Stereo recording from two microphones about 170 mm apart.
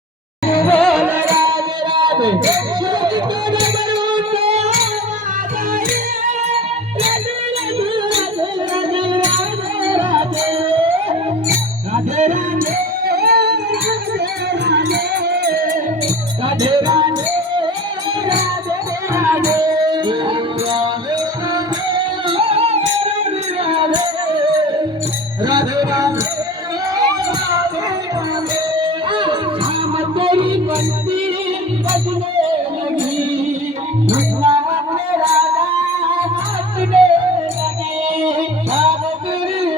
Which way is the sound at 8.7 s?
30° right (ahead or behind).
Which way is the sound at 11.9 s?
45° right (ahead or behind).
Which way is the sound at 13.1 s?
70° right (ahead or behind).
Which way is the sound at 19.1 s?
15° right (ahead or behind).